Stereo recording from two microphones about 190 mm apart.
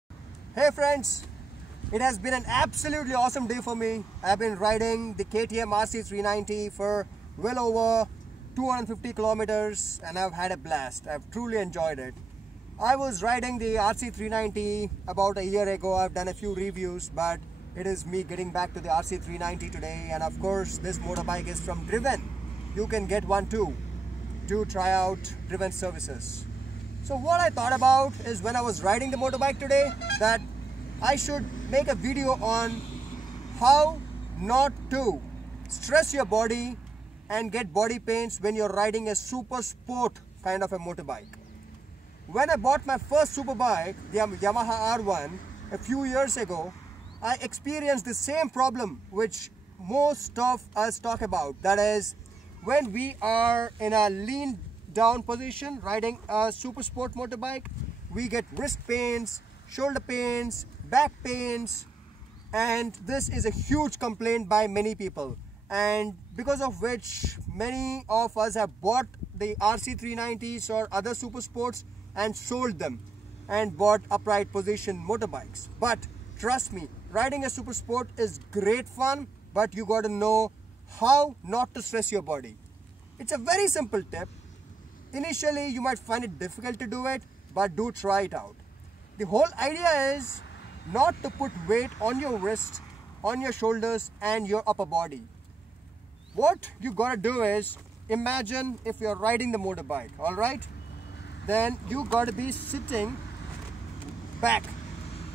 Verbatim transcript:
Hey friends, it has been an absolutely awesome day for me. I've been riding the K T M R C three ninety for well over two hundred fifty kilometers and I've had a blast. I've truly enjoyed it. I was riding the R C three ninety about a year ago. I've done a few reviews, but it is me getting back to the R C three ninety today, and of course this motorbike is from Driven. You can get one too. Do try out Driven services. So what I thought about is, when I was riding the motorbike today, that I should make a video on how not to stress your body and get body pains when you're riding a super sport kind of a motorbike. When I bought my first superbike, the Yamaha R one, a few years ago, I experienced the same problem which most of us talk about. That is, when we are in a lean down position riding a super sport motorbike, we get wrist pains, shoulder pains, back pains, and this is a huge complaint by many people, and because of which many of us have bought the R C three nineties or other super sports and sold them and bought upright position motorbikes. But trust me, riding a super sport is great fun, but you got to know how not to stress your body. It's a very simple tip. Initially you might find it difficult to do it, but do try it out. The whole idea is not to put weight on your wrist, on your shoulders and your upper body. What you gotta do is, imagine if you're riding the motorbike, alright? Then you gotta be sitting back.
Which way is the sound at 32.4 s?
15° left (ahead or behind).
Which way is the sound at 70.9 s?
15° right (ahead or behind).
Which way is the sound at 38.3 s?
Centre (ahead or behind).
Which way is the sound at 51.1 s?
Centre (ahead or behind).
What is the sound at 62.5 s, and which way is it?
Speech, centre (ahead or behind).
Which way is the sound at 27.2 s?
Centre (ahead or behind).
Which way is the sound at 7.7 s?
15° left (ahead or behind).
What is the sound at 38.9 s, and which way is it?
Speech, 15° left (ahead or behind).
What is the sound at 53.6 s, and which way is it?
Speech, 10° right (ahead or behind).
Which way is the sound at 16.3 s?
Centre (ahead or behind).